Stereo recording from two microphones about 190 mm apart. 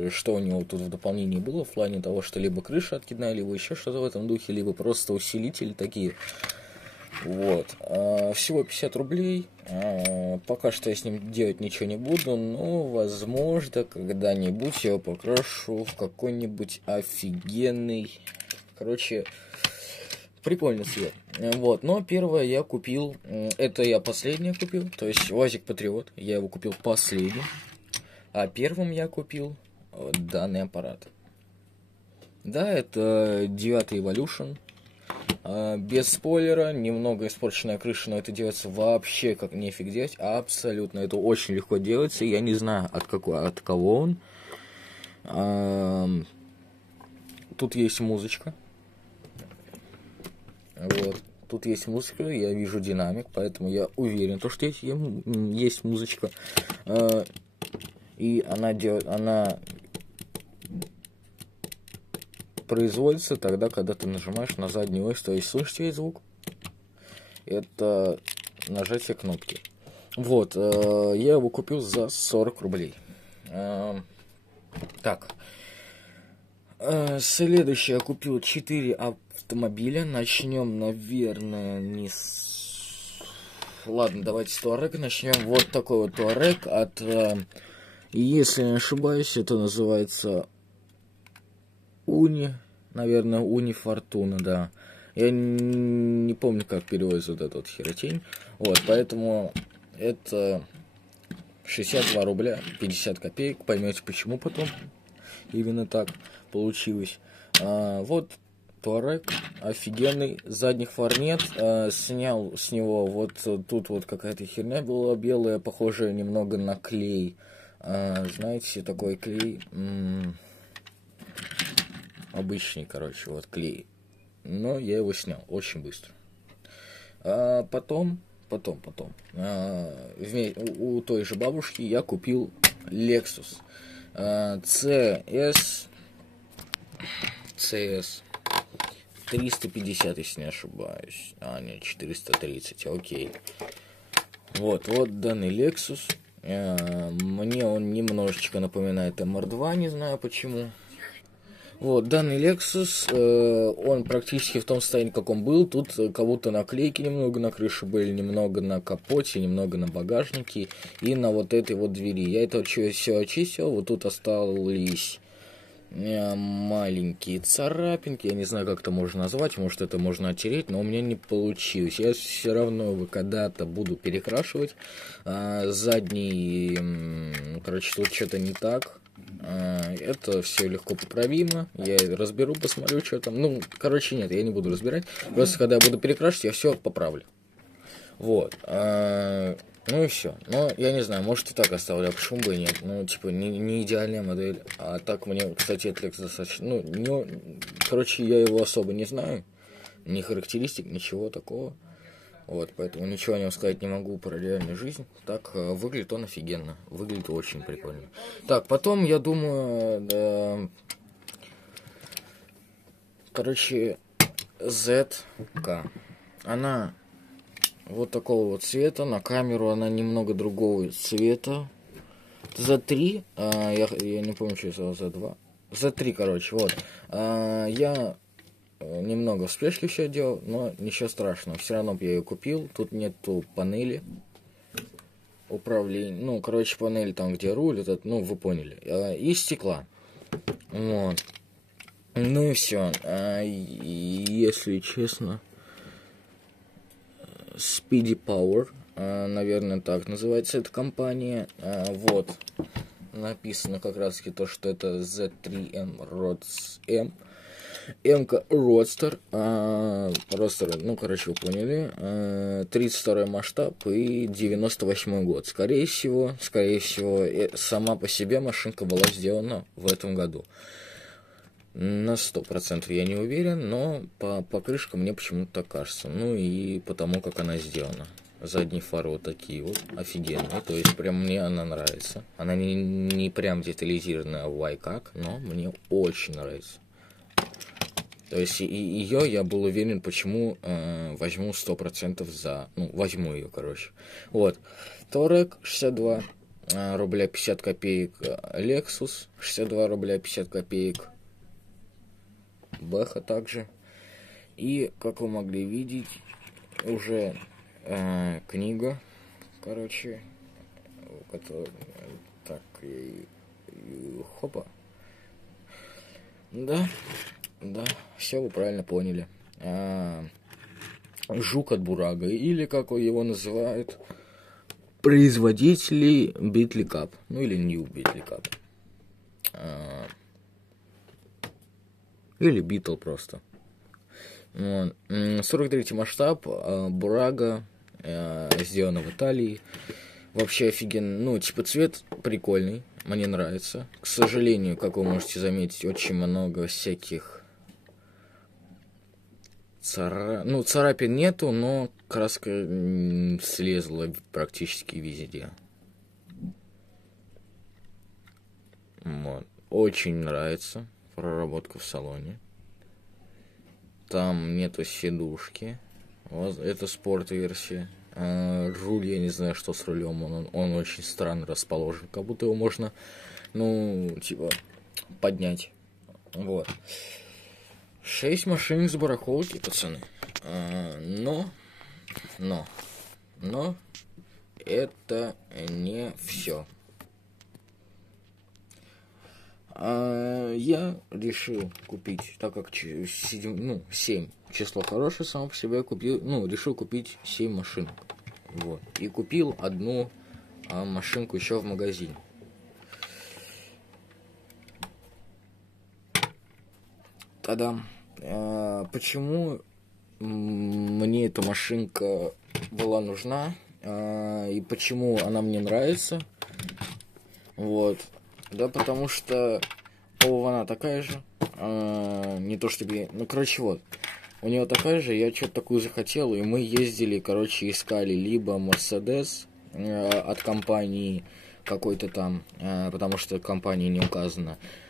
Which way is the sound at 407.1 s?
5° left (ahead or behind).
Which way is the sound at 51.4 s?
10° right (ahead or behind).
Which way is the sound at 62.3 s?
5° right (ahead or behind).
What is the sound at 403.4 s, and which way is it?
Mechanisms, 10° right (ahead or behind).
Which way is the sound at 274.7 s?
Centre (ahead or behind).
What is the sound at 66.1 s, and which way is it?
Computer keyboard, centre (ahead or behind).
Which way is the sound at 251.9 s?
Centre (ahead or behind).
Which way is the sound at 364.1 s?
Centre (ahead or behind).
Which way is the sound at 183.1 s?
Centre (ahead or behind).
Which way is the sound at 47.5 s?
5° right (ahead or behind).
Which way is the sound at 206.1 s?
Centre (ahead or behind).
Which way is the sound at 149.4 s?
15° left (ahead or behind).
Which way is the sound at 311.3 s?
5° left (ahead or behind).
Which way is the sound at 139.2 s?
Centre (ahead or behind).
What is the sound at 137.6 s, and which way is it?
Speech, 5° right (ahead or behind).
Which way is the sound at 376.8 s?
Centre (ahead or behind).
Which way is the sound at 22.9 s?
5° left (ahead or behind).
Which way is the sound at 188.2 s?
5° right (ahead or behind).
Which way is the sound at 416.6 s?
Centre (ahead or behind).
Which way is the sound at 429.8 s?
5° right (ahead or behind).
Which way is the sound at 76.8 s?
5° left (ahead or behind).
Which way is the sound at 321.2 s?
5° left (ahead or behind).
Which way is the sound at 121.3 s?
Centre (ahead or behind).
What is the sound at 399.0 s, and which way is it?
Speech, 10° right (ahead or behind).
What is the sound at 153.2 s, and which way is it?
Speech, 10° left (ahead or behind).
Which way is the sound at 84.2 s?
Centre (ahead or behind).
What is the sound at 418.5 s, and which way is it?
Speech, centre (ahead or behind).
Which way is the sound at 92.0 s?
15° right (ahead or behind).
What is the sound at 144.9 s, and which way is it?
Speech, 5° right (ahead or behind).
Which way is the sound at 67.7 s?
10° right (ahead or behind).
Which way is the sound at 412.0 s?
5° right (ahead or behind).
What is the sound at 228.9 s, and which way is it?
Speech, 10° right (ahead or behind).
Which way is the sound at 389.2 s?
Centre (ahead or behind).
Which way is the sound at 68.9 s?
15° right (ahead or behind).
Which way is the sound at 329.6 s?
5° left (ahead or behind).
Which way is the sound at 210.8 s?
50° left (ahead or behind).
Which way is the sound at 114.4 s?
10° right (ahead or behind).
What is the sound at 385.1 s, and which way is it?
Speech, 10° right (ahead or behind).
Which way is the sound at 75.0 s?
5° left (ahead or behind).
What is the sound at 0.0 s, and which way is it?
Speech, 5° right (ahead or behind).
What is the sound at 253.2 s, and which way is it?
Speech, centre (ahead or behind).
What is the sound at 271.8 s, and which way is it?
Speech, 5° right (ahead or behind).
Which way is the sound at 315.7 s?
10° left (ahead or behind).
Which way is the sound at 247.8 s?
5° right (ahead or behind).